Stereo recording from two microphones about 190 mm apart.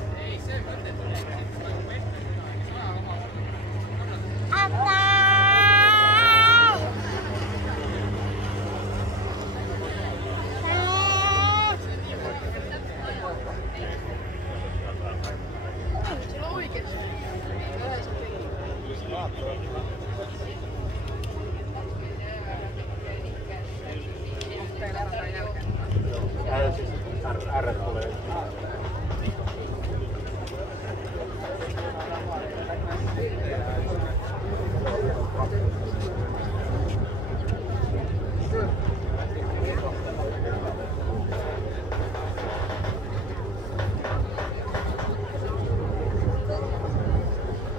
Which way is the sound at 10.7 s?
20° right (ahead or behind).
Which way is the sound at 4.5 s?
10° right (ahead or behind).